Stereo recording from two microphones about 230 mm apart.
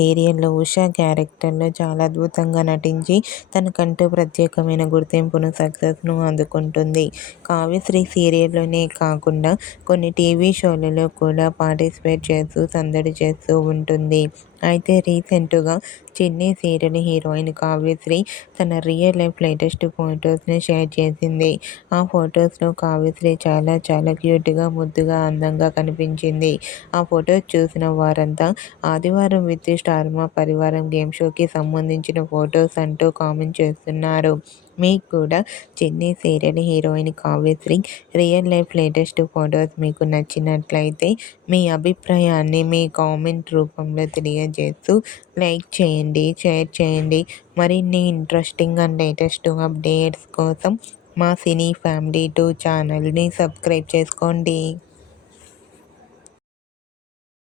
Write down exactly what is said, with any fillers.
ఏరియల్లో ఉషా క్యారెక్టర్లో చాలా అద్భుతంగా నటించి తనకంటూ ప్రత్యేకమైన గుర్తింపును, సక్సెస్ను అందుకుంటుంది. కావ్యశ్రీ సీరియల్లోనే కాకుండా కొన్ని టీవీ షోలలో కూడా పార్టిసిపేట్ చేస్తూ సందడి చేస్తూ ఉంటుంది. అయితే రీసెంట్గా చిన్ని సీరియల్ హీరోయిన్ కావ్యశ్రీ తన రియల్ లైఫ్ లేటెస్ట్ ఫొటోస్ని షేర్ చేసింది. ఆ ఫొటోస్లో కావ్యశ్రీ చాలా చాలా క్యూట్గా, ముద్దుగా, అందంగా కనిపించింది. ఆ ఫొటోస్ చూసిన వారంతా ఆదివారం విత్ స్టార్మా పరివారం గేమ్ షోకి సంబంధించిన ఫొటోస్ అంటూ కామెంట్ చేస్తున్నారు. మీకు కూడా చిన్ని serial heroine Kavyasri real life latest photos మీకు నచ్చినట్లయితే మీ అభిప్రాయాన్ని మీ కామెంట్ రూపంలో తెలియజేస్తూ లైక్ చేయండి, షేర్ చేయండి. మరిన్ని ఇంట్రెస్టింగ్ అండ్ లేటెస్ట్ అప్డేట్స్ కోసం మా సినీ ఫ్యామిలీ టూ ఛానల్ని సబ్స్క్రైబ్ చేసుకోండి.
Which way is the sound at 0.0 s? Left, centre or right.
Left.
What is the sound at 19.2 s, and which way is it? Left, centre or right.
Speech, left.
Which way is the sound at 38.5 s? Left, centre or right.
Left.